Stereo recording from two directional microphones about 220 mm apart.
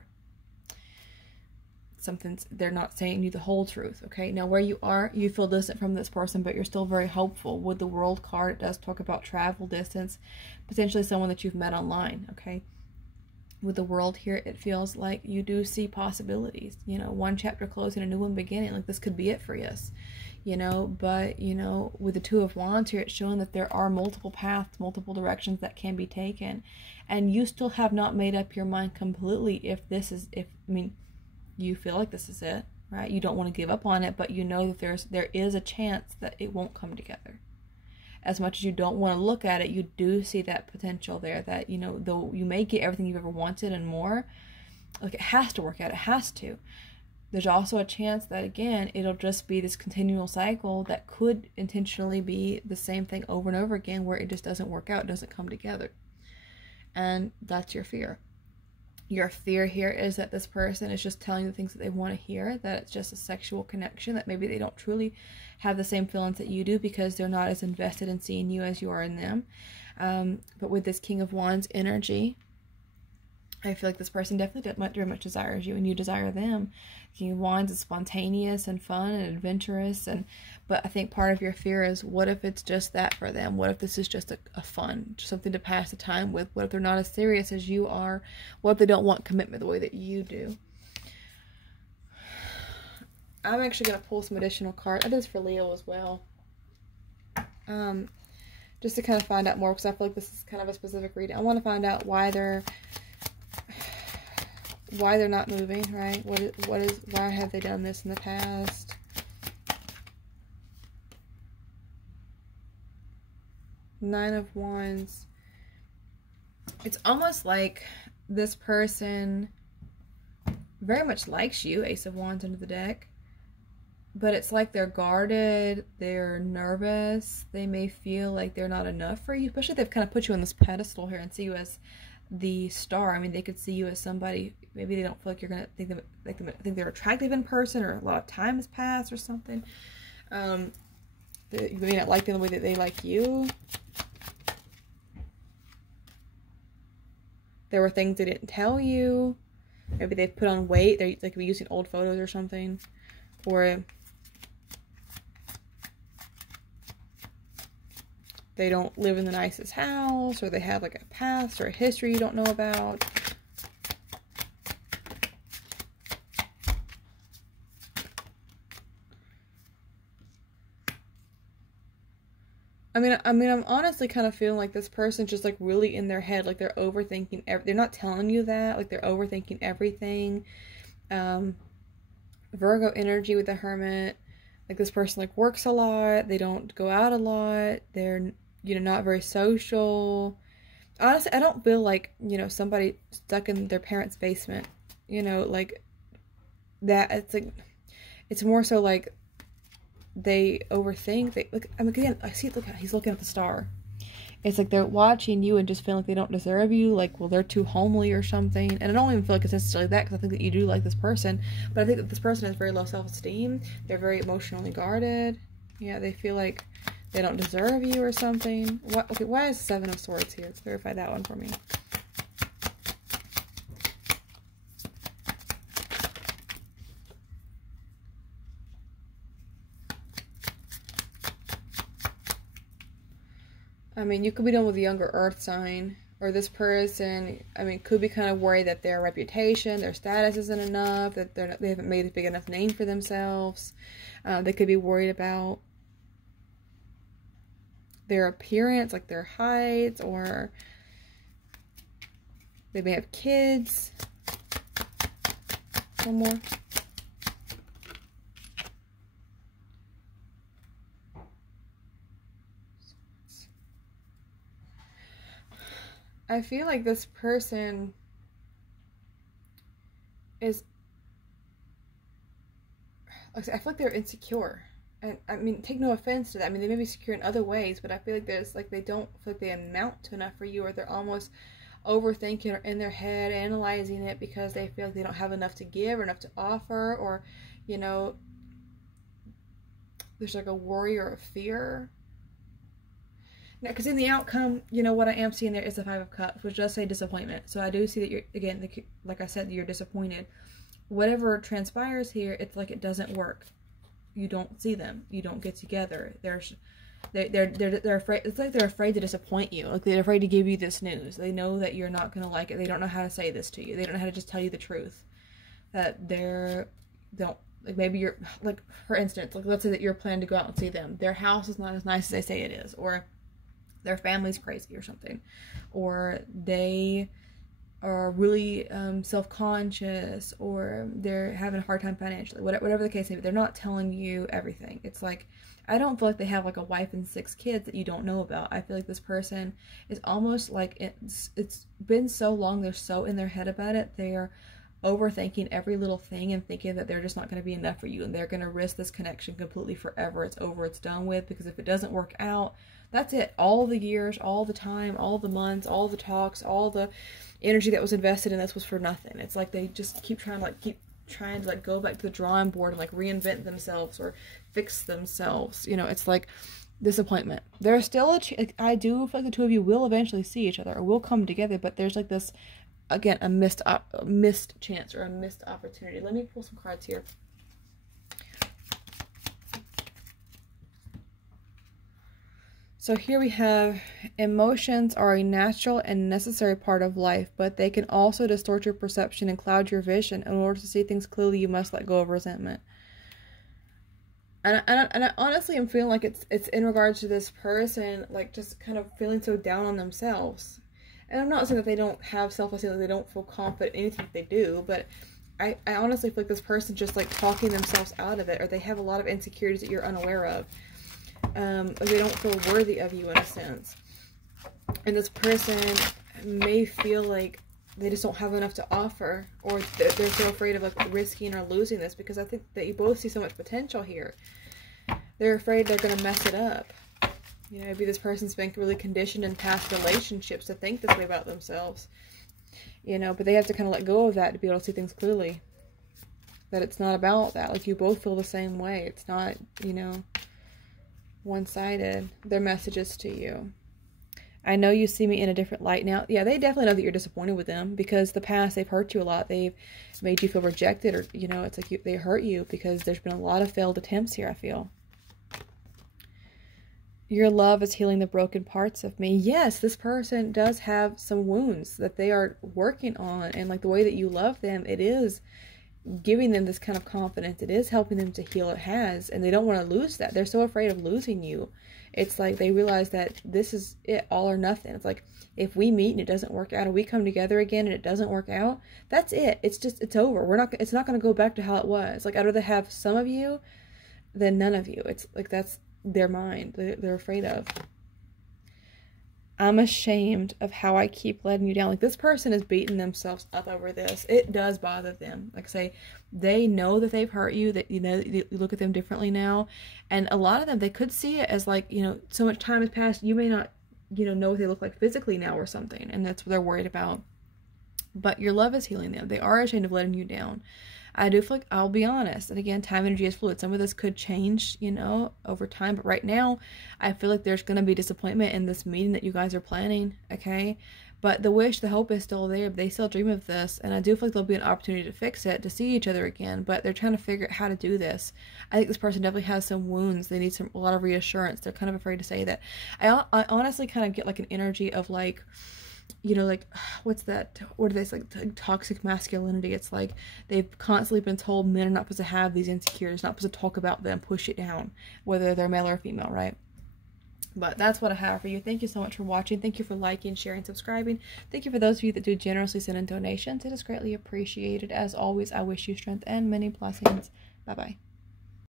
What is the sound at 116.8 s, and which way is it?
Speech, 50° right (ahead or behind).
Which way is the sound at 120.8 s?
45° right (ahead or behind).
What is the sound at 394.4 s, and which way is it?
Speech, 45° right (ahead or behind).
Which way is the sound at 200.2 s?
45° right (ahead or behind).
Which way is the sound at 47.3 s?
35° right (ahead or behind).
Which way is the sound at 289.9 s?
45° right (ahead or behind).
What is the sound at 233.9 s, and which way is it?
Speech, 45° right (ahead or behind).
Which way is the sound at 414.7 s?
50° right (ahead or behind).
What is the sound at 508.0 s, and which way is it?
Speech, 55° right (ahead or behind).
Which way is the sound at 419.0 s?
45° right (ahead or behind).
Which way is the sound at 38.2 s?
35° right (ahead or behind).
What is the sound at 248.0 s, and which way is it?
Speech, 45° right (ahead or behind).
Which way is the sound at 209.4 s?
40° right (ahead or behind).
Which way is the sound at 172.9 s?
40° right (ahead or behind).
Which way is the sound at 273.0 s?
45° right (ahead or behind).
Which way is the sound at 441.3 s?
45° right (ahead or behind).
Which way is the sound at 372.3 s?
35° right (ahead or behind).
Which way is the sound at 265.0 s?
45° right (ahead or behind).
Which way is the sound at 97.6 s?
50° right (ahead or behind).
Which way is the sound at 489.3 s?
40° right (ahead or behind).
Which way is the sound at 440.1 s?
10° right (ahead or behind).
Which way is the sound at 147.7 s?
45° right (ahead or behind).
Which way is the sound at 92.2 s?
40° right (ahead or behind).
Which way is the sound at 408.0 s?
50° right (ahead or behind).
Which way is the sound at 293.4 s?
50° right (ahead or behind).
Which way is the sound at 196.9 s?
45° right (ahead or behind).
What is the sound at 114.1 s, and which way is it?
Speech, 45° right (ahead or behind).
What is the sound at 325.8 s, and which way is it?
Speech, 45° right (ahead or behind).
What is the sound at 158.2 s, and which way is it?
Speech, 45° right (ahead or behind).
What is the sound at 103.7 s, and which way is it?
Music, 45° right (ahead or behind).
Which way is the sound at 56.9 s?
50° right (ahead or behind).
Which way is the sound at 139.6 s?
55° right (ahead or behind).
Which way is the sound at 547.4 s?
45° right (ahead or behind).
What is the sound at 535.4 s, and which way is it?
Speech, 60° right (ahead or behind).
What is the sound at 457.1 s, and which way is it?
Speech, 40° right (ahead or behind).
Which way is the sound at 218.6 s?
15° right (ahead or behind).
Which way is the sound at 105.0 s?
45° right (ahead or behind).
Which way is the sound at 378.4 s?
10° right (ahead or behind).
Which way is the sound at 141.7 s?
45° right (ahead or behind).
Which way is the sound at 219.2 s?
45° right (ahead or behind).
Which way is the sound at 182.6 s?
45° right (ahead or behind).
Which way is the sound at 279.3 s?
45° right (ahead or behind).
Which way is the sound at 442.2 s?
45° right (ahead or behind).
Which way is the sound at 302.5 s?
45° right (ahead or behind).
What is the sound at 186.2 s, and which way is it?
Speech, 45° right (ahead or behind).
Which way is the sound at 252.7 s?
45° right (ahead or behind).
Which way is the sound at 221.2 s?
15° right (ahead or behind).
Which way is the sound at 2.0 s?
40° right (ahead or behind).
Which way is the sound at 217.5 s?
45° right (ahead or behind).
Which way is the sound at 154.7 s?
10° right (ahead or behind).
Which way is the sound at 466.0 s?
45° right (ahead or behind).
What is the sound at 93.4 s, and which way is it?
Speech, 50° right (ahead or behind).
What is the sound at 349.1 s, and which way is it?
Speech, 40° right (ahead or behind).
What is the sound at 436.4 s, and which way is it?
Speech, 45° right (ahead or behind).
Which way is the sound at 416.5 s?
50° right (ahead or behind).